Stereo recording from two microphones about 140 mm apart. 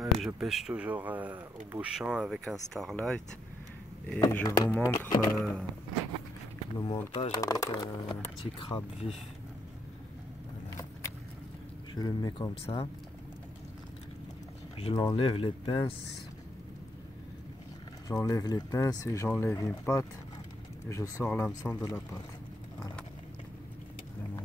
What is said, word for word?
Je pêche toujours euh, au bouchon avec un Starlight et je vous montre euh, le montage avec un petit crabe vif. Voilà. Je le mets comme ça, je l'enlève les pinces, j'enlève les pinces et j'enlève une patte et je sors l'hameçon de la patte. Voilà.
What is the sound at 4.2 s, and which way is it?
Speech, 20° left (ahead or behind).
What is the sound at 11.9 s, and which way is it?
Speech, 30° left (ahead or behind).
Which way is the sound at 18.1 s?
25° left (ahead or behind).